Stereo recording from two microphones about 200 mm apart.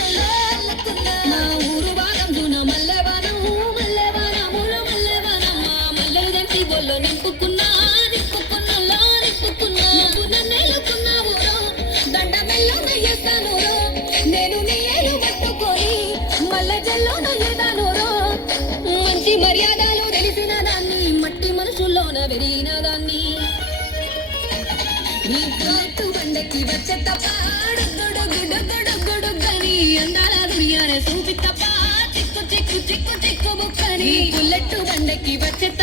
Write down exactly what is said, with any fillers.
మంచి మర్యాదలు తెలిసిన దాన్ని, మట్టి మనసులోన వెరిగిన దాన్ని, నీ పాటు బండకి వచ్చే తప్ప డొగ్గడొగ్గడొగ్గడొగ్గని అందాల దునియానే చూపి తప్ప చిక్కు చిక్కు చిక్కు చిక్కు బుక్కని బుల్లెట్టు బండకి వచ్చే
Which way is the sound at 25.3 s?
55° left (ahead or behind).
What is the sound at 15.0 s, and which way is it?
Music, 35° left (ahead or behind).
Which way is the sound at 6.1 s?
70° left (ahead or behind).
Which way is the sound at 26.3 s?
55° left (ahead or behind).